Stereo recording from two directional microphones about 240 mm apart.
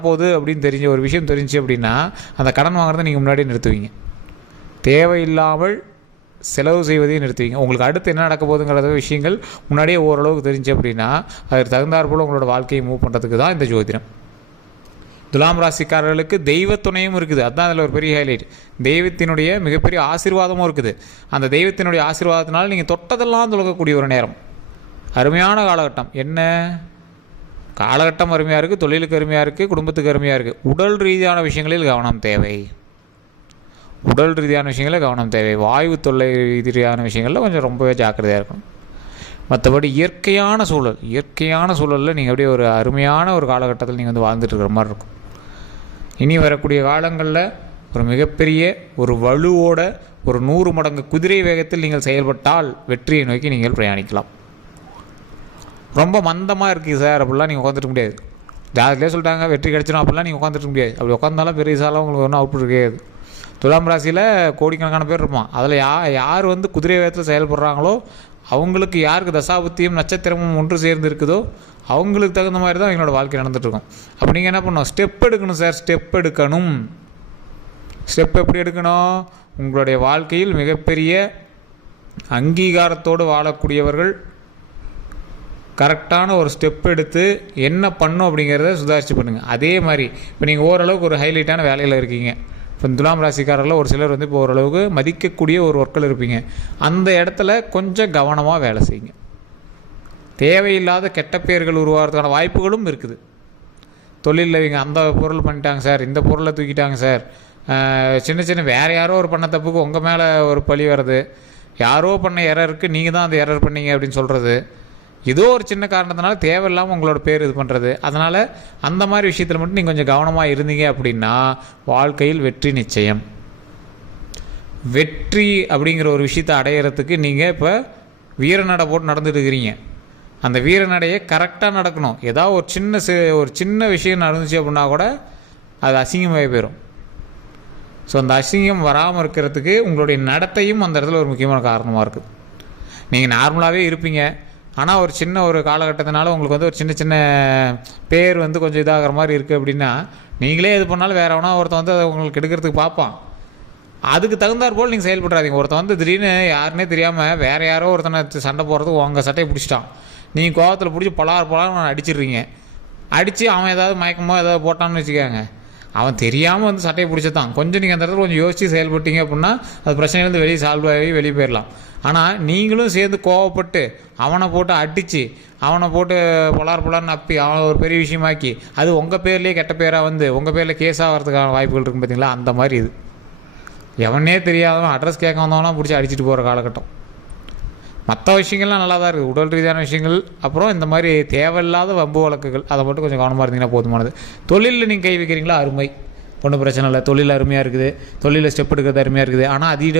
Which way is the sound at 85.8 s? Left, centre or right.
Right.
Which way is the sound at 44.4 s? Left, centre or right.
Right.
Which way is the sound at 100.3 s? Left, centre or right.
Right.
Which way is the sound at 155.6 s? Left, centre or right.
Right.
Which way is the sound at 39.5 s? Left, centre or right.
Right.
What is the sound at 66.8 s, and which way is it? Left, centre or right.
A man's voice, right.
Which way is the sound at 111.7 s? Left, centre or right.
Right.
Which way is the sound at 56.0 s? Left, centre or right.
Right.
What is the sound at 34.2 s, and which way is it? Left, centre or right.
A man's voice, right.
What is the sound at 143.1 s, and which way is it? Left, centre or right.
A man's voice, right.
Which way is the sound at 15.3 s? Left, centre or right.
Right.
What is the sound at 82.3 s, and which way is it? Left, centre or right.
A man's voice, right.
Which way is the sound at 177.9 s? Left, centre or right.
Right.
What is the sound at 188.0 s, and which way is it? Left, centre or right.
A man's voice, right.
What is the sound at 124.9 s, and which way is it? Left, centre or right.
A man's voice, right.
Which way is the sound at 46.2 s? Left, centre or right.
Right.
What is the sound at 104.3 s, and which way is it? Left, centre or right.
Speech, right.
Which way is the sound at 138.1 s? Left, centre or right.
Right.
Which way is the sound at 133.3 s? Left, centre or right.
Right.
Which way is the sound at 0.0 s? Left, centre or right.
Right.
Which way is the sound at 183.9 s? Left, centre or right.
Right.